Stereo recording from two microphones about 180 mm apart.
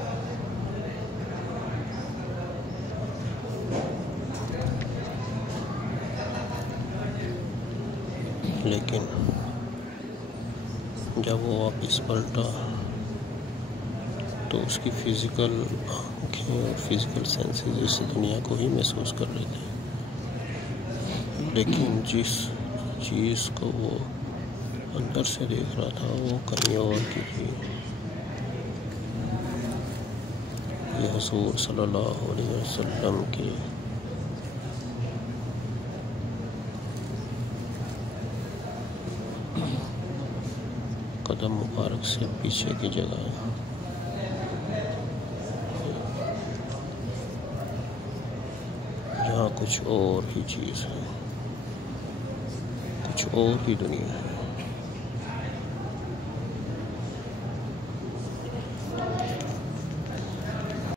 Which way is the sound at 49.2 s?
35° left (ahead or behind).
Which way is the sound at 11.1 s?
35° left (ahead or behind).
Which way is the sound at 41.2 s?
30° left (ahead or behind).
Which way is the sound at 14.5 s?
35° left (ahead or behind).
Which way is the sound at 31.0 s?
30° left (ahead or behind).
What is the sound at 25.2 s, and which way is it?
Speech, 35° left (ahead or behind).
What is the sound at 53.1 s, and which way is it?
A man's voice, 30° left (ahead or behind).